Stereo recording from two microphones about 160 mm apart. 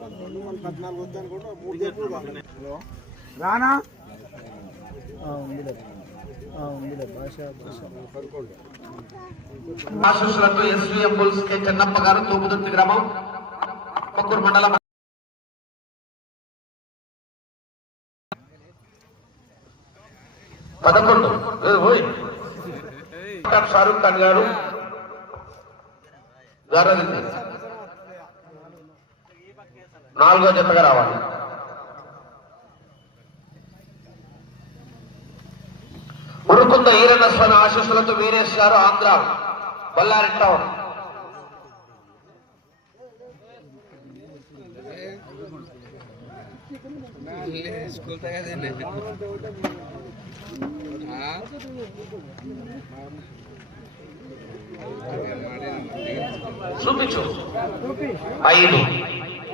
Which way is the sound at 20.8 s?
30° left (ahead or behind).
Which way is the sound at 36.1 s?
25° left (ahead or behind).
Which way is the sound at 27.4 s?
35° left (ahead or behind).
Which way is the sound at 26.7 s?
30° left (ahead or behind).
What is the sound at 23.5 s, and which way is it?
Chuckle, 30° left (ahead or behind).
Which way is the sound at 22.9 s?
10° left (ahead or behind).